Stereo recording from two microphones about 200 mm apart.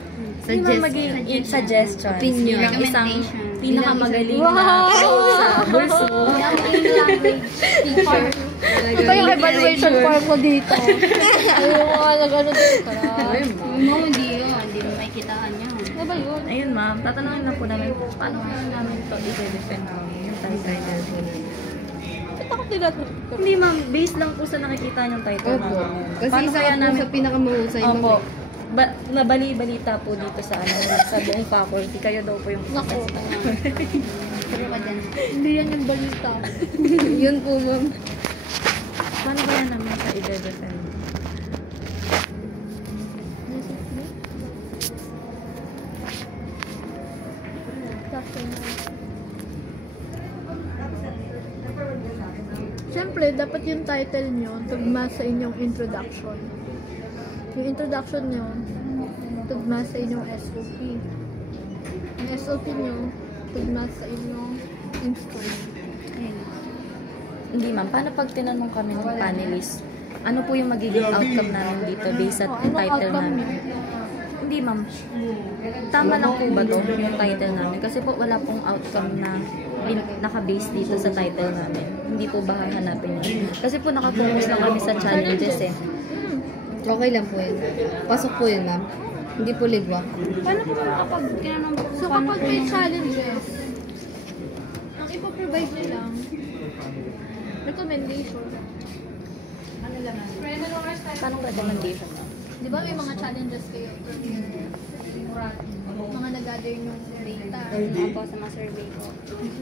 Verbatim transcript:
Hindi man maging suggestion. Opinion. Ng isang pinakamagaling na sa bulso. Yung language teacher. Ito yung evaluation form ko dito. Ayun mo, nag-ano dito. Ayun mo, hindi yun. Hindi mo may kitaan yun. Ano ba yun? Ayun ma'am, tatanungin na po namin paano namin ito i-defend yung title. Ako hindi ma'am, based lang po sa nakikita niyong title namin. Kasi isa kaya namin sa pinakamahusay mo. Ba nabali-balita po dito sa ano, sa buong faculty. Kayo daw po yung nako. Hindi yan yung balita. Yun po ma'am. Paano kaya naman sa i-defend? Siyempre, dapat yung title nyo tugma sa inyong introduction. Yung introduction nyo tugma sa inyong S O P. Yung S O P nyo tugma sa inyong install. Hindi ma'am, paano pag tinanong kami ng panelist, ano po yung magiging outcome namin dito based sa oh, title namin? Hindi ma'am, tama lang po ba to yung title namin? Kasi po wala pong outcome na naka-base dito sa title namin. Hindi po ba hahanapin yun? Kasi po naka-focus lang kami sa challenges eh. Okay lang po yun. Pasok po yun ma'am. Hindi po ligwa. Paano po kapag tinanong po? So kapag may challenges, ang ipoprovide nyo lang recommendation. Ano lang? Paano recommendation? Di ba may mga challenges kayo? Mga nag-gather yung data. Opo, sa mga survey ko.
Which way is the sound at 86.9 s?
35° left (ahead or behind).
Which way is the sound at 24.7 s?
55° left (ahead or behind).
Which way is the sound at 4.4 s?
20° left (ahead or behind).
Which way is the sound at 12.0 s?
25° left (ahead or behind).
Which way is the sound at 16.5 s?
65° left (ahead or behind).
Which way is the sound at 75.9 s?
55° left (ahead or behind).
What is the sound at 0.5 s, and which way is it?
A woman's voice, 60° left (ahead or behind).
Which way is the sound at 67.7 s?
55° left (ahead or behind).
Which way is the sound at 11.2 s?
40° left (ahead or behind).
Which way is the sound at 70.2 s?
50° left (ahead or behind).